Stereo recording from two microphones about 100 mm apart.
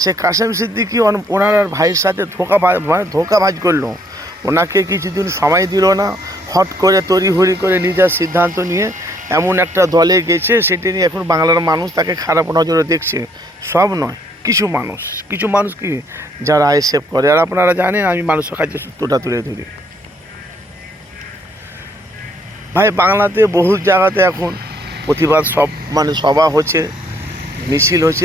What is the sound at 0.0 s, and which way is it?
Speech, 35° right (ahead or behind).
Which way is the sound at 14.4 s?
35° right (ahead or behind).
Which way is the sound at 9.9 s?
40° right (ahead or behind).